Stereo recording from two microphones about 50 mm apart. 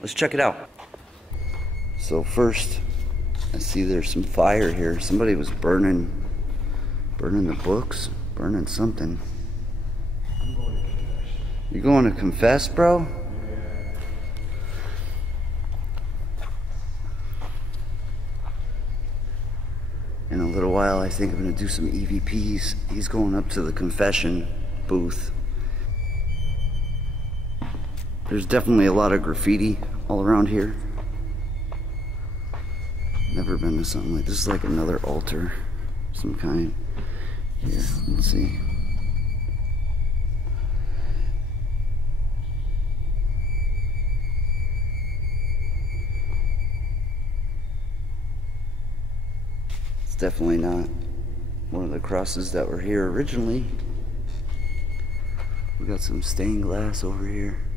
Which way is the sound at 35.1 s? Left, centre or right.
Right.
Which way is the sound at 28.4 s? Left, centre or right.
Right.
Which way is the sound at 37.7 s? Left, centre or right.
Centre.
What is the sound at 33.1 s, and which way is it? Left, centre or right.
Speech, centre.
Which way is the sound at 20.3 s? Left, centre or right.
Centre.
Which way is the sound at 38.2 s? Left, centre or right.
Right.